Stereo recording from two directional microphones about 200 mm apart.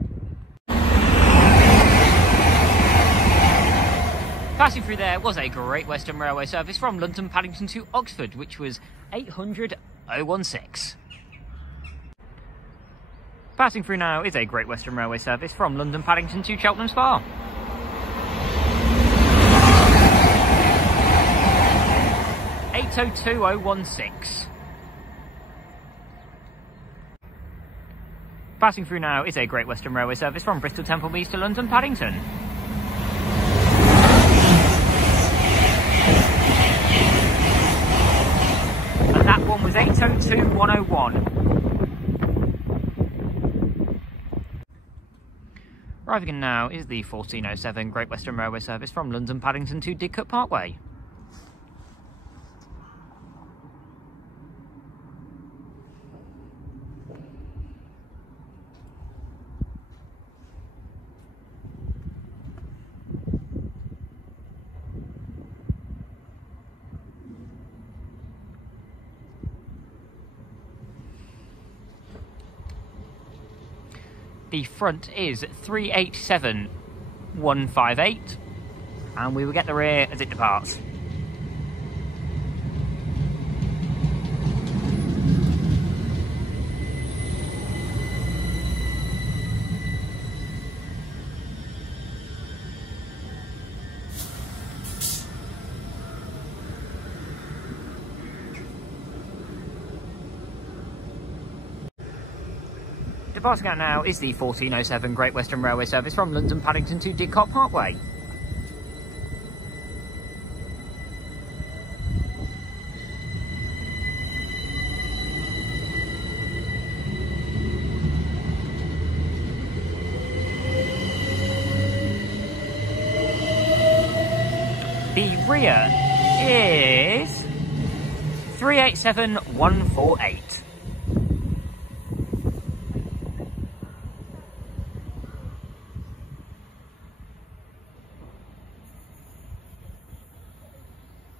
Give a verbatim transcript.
Passing through there was a Great Western Railway service from London Paddington to Oxford, which was eight hundred oh sixteen. Passing through now is a Great Western Railway service from London Paddington to Cheltenham Spa. eight oh two oh sixteen. Passing through now is a Great Western Railway service from Bristol Temple Meads to London Paddington. And that one was eight oh two one oh one. Arriving in now is the fourteen oh seven Great Western Railway service from London Paddington to Didcot Parkway. The front is three eight seven one five eight, and we will get the rear as it departs. Departing out now is the fourteen oh seven Great Western Railway service from London Paddington to Didcot Parkway. The rear is three eight seven one four eight.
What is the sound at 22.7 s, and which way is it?
Speech, 5° left (ahead or behind).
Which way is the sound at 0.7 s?
30° left (ahead or behind).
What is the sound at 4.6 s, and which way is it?
Speech, centre (ahead or behind).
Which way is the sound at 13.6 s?
5° left (ahead or behind).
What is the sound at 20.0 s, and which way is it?
Vehicle, 50° left (ahead or behind).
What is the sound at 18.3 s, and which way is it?
Vehicle, centre (ahead or behind).